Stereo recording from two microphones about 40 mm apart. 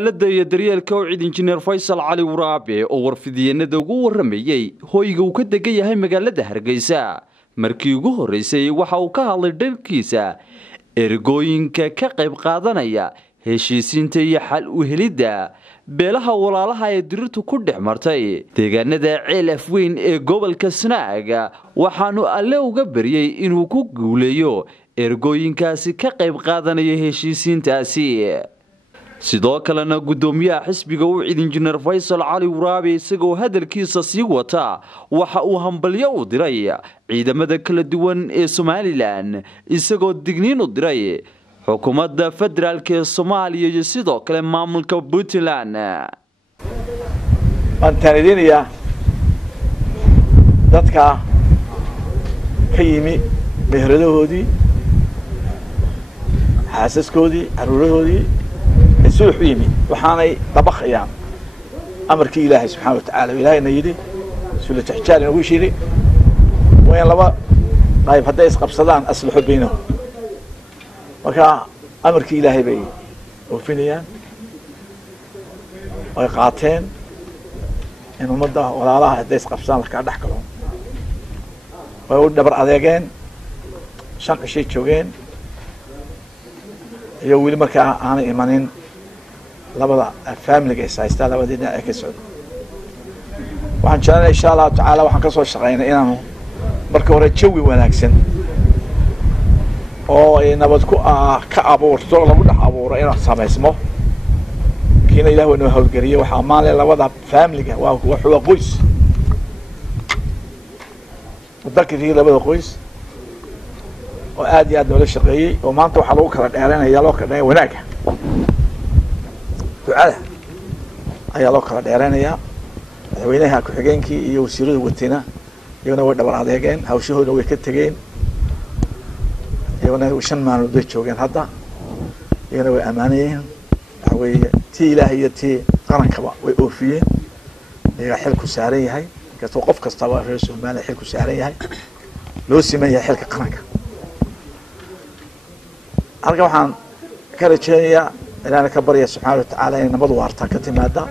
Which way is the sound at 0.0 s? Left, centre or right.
Right.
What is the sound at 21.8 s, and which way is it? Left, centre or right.
A man's voice, right.